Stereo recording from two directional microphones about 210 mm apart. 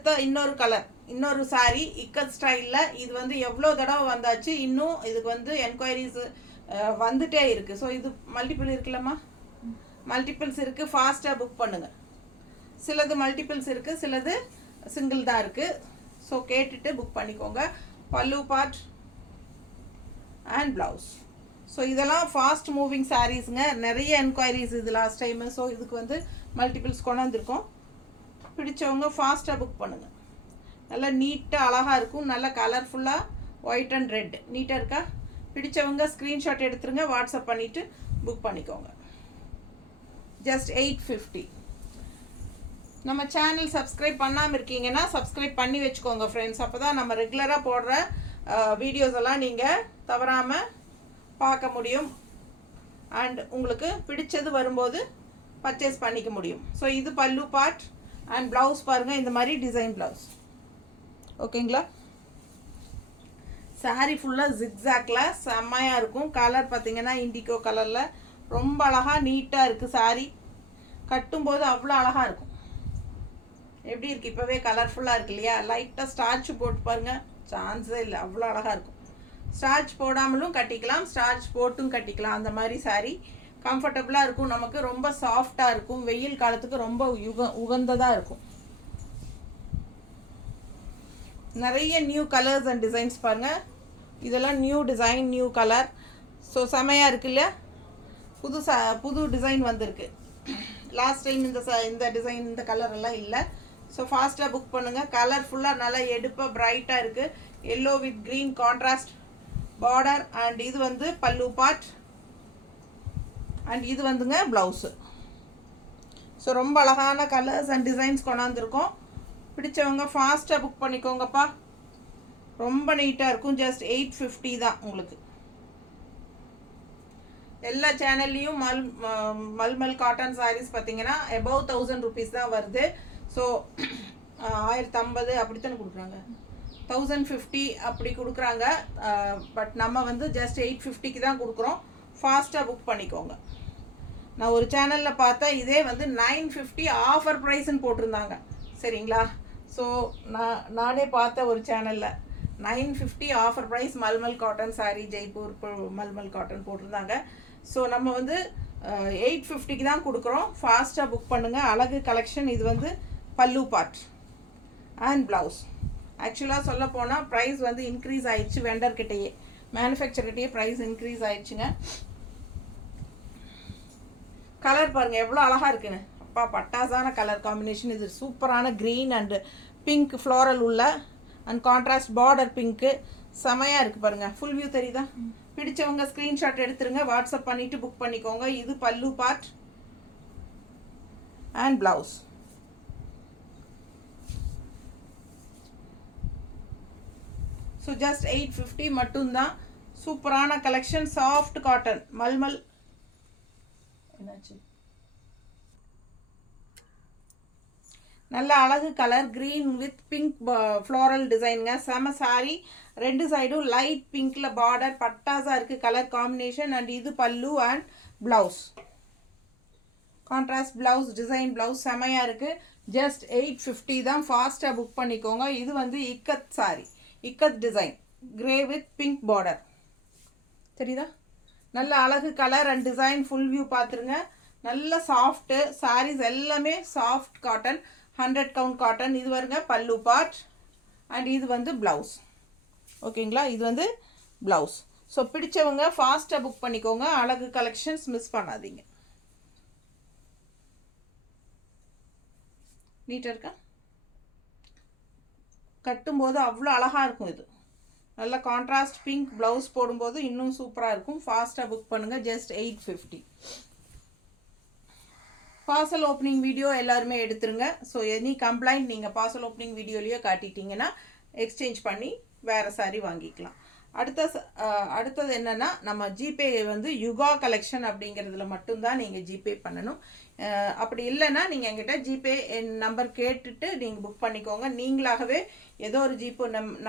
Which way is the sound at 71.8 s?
15° left (ahead or behind).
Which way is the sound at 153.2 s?
10° left (ahead or behind).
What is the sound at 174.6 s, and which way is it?
A woman's voice, 10° left (ahead or behind).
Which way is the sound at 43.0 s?
15° left (ahead or behind).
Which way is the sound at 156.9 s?
10° left (ahead or behind).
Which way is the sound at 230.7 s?
20° left (ahead or behind).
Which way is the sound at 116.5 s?
20° left (ahead or behind).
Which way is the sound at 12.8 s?
10° left (ahead or behind).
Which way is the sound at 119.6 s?
15° left (ahead or behind).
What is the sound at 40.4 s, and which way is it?
A woman's voice, 15° left (ahead or behind).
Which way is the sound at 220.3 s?
15° left (ahead or behind).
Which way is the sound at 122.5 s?
15° left (ahead or behind).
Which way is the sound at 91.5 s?
15° left (ahead or behind).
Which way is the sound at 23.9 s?
10° left (ahead or behind).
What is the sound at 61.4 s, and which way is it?
Speech, 20° left (ahead or behind).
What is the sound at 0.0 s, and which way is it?
A woman's voice, 10° left (ahead or behind).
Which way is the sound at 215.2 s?
15° left (ahead or behind).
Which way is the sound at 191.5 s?
10° left (ahead or behind).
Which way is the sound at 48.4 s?
10° left (ahead or behind).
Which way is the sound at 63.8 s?
10° left (ahead or behind).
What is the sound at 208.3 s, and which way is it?
A woman's voice, 10° left (ahead or behind).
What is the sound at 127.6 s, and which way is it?
A woman's voice, 10° left (ahead or behind).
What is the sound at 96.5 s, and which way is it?
A woman's voice, 20° left (ahead or behind).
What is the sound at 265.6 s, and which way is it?
A woman's voice, 10° left (ahead or behind).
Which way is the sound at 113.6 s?
10° left (ahead or behind).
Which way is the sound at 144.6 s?
10° left (ahead or behind).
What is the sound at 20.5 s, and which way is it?
A woman's voice, 10° left (ahead or behind).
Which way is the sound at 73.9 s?
10° left (ahead or behind).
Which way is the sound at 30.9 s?
10° left (ahead or behind).